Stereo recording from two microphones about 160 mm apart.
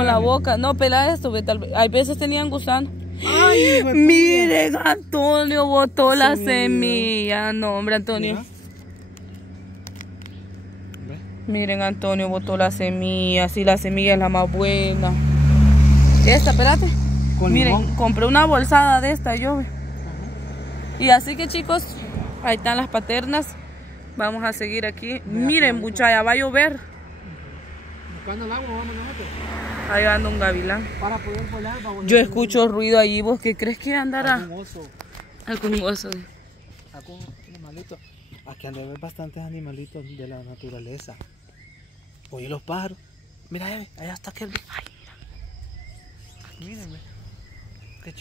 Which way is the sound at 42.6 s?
40° left (ahead or behind).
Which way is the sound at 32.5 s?
25° left (ahead or behind).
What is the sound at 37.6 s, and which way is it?
Speech, 40° left (ahead or behind).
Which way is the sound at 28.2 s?
55° right (ahead or behind).